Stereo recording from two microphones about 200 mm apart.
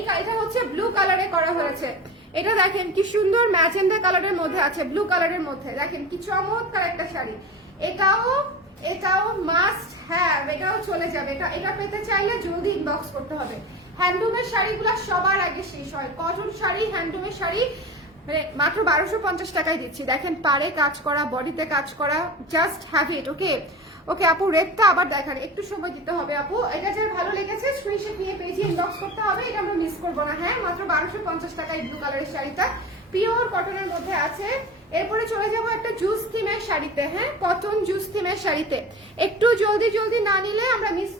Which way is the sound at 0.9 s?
20° right (ahead or behind).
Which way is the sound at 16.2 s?
15° right (ahead or behind).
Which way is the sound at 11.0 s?
15° right (ahead or behind).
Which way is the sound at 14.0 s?
15° right (ahead or behind).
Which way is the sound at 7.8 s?
20° right (ahead or behind).